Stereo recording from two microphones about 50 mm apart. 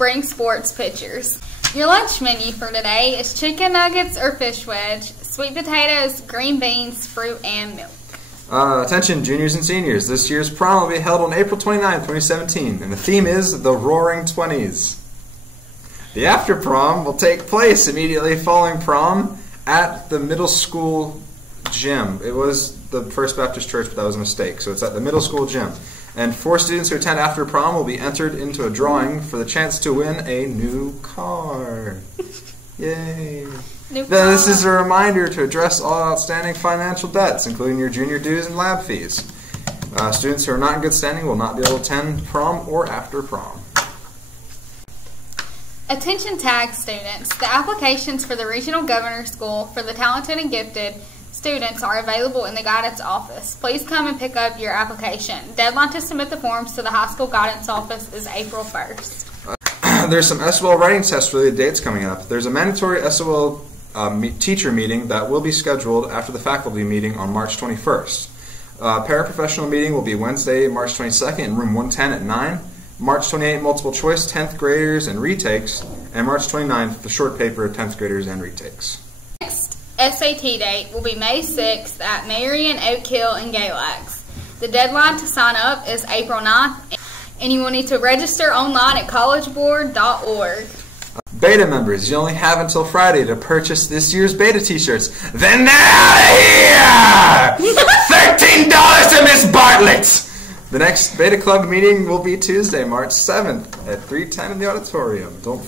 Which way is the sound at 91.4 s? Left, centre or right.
Right.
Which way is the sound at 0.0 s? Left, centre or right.
Left.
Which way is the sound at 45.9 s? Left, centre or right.
Left.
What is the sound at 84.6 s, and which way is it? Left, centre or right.
A woman's voice, left.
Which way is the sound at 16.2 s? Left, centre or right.
Right.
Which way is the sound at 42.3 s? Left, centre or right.
Right.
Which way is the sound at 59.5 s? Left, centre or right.
Right.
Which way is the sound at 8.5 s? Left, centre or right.
Right.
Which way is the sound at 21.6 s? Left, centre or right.
Right.